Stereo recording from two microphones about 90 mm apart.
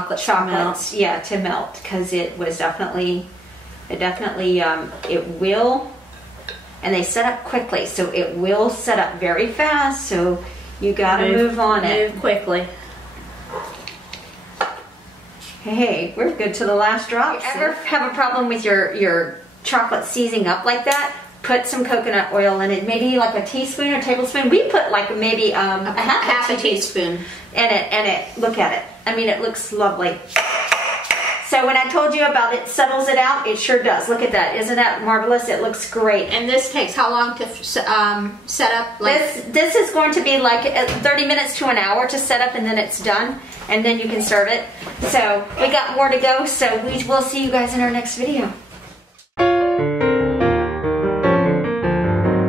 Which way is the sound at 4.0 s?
5° left (ahead or behind).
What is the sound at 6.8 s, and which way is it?
A woman's voice, 10° left (ahead or behind).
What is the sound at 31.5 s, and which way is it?
A woman's voice, 10° left (ahead or behind).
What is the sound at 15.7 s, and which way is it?
A woman's voice, 10° left (ahead or behind).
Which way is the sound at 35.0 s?
10° left (ahead or behind).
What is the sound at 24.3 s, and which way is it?
A woman's voice, 10° left (ahead or behind).